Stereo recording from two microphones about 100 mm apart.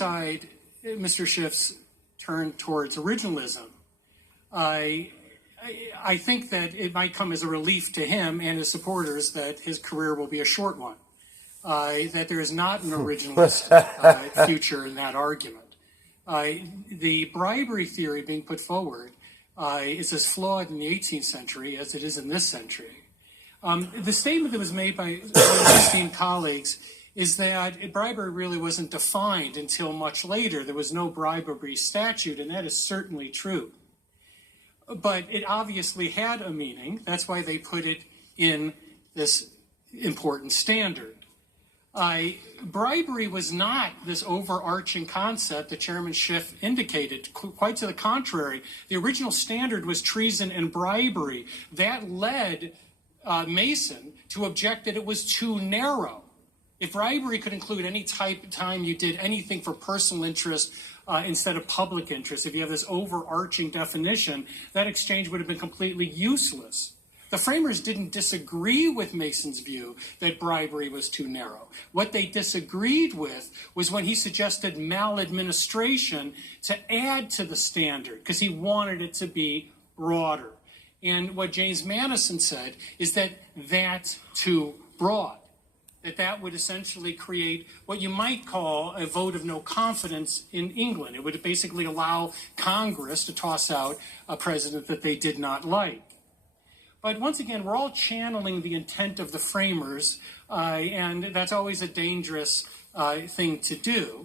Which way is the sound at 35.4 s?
35° left (ahead or behind).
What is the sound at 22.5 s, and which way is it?
Speech, 30° right (ahead or behind).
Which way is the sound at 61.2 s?
30° left (ahead or behind).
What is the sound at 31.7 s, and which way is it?
A man's voice, 30° left (ahead or behind).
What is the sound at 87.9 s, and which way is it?
Speech, 20° right (ahead or behind).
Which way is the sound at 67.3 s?
30° left (ahead or behind).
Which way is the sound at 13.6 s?
20° right (ahead or behind).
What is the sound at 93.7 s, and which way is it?
Speech, 20° right (ahead or behind).